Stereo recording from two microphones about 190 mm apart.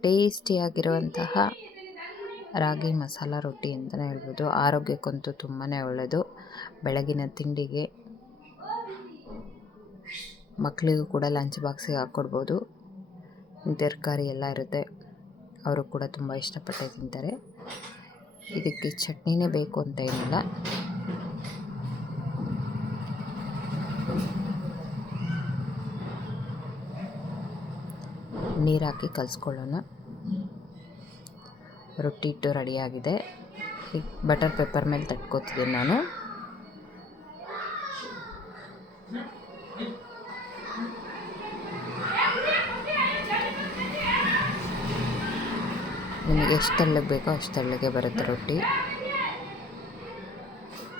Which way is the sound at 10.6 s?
20° left (ahead or behind).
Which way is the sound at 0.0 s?
25° left (ahead or behind).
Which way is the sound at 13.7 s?
20° left (ahead or behind).